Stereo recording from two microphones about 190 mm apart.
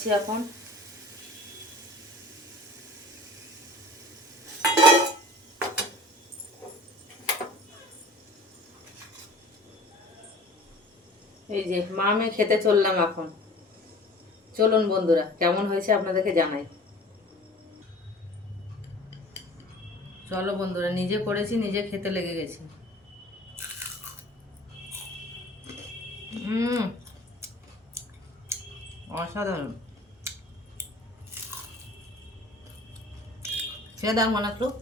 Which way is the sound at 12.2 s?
45° right (ahead or behind).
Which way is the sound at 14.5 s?
50° right (ahead or behind).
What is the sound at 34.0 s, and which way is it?
A woman's voice, 20° right (ahead or behind).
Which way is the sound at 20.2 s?
15° right (ahead or behind).